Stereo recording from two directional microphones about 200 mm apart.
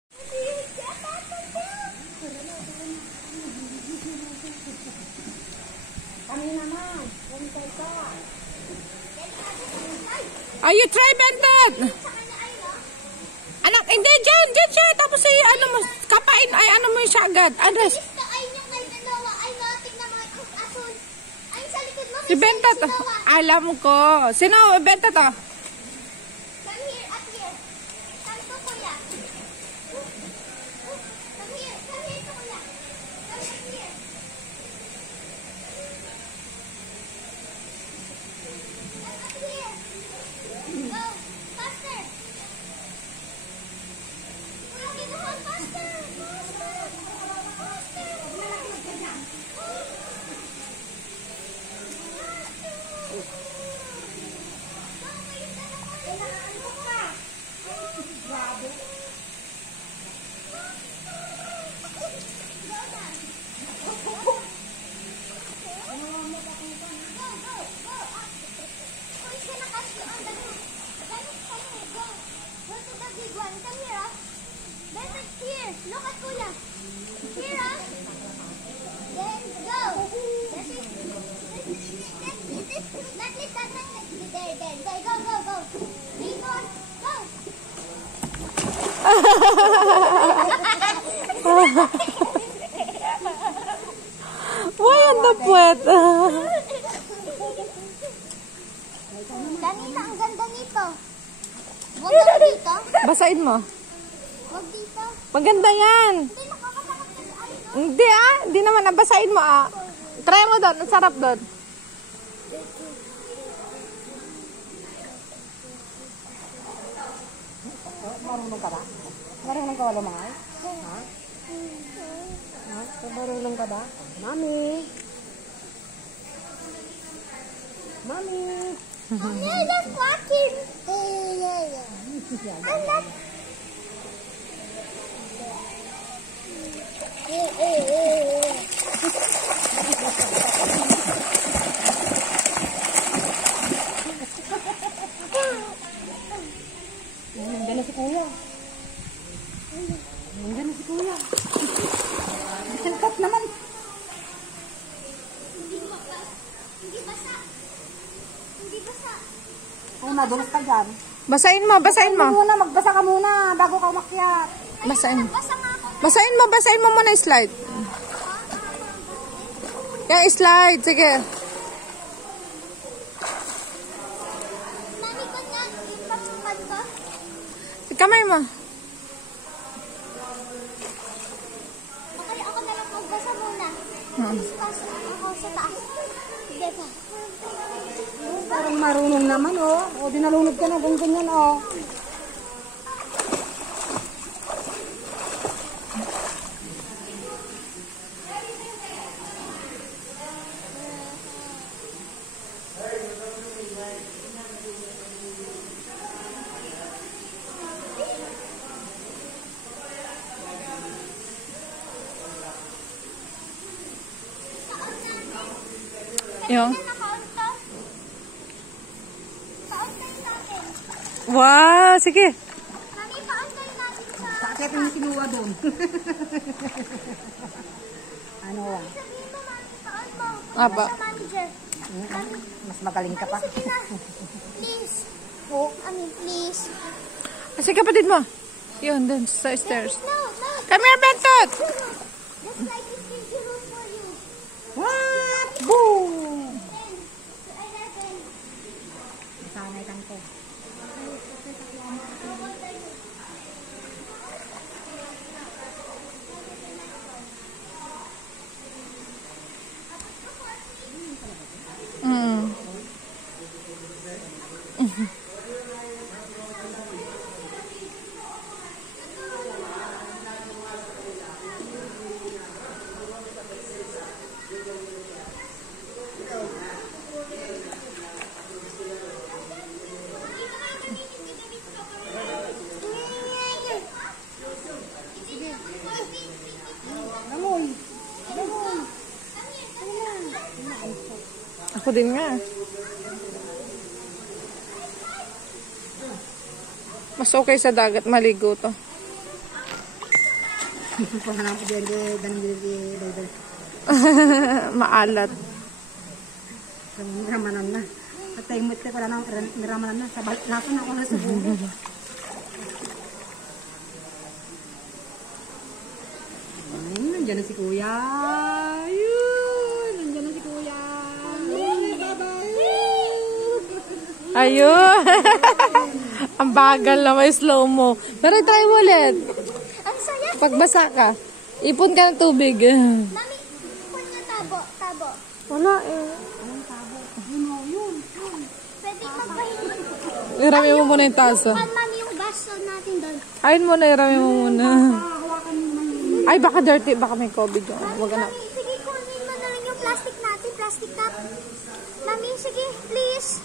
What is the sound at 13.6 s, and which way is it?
Speech, 25° right (ahead or behind).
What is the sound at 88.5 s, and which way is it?
Boat, centre (ahead or behind).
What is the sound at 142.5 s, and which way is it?
Splash, 10° left (ahead or behind).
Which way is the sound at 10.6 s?
30° right (ahead or behind).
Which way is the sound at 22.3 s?
30° right (ahead or behind).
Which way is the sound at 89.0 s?
25° right (ahead or behind).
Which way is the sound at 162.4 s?
20° right (ahead or behind).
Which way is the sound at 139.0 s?
15° left (ahead or behind).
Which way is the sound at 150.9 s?
25° right (ahead or behind).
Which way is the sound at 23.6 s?
30° right (ahead or behind).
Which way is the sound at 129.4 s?
20° right (ahead or behind).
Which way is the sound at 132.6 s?
15° right (ahead or behind).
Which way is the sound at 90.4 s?
5° left (ahead or behind).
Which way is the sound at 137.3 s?
25° left (ahead or behind).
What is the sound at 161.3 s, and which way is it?
Speech, 15° left (ahead or behind).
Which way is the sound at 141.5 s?
15° left (ahead or behind).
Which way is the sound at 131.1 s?
20° left (ahead or behind).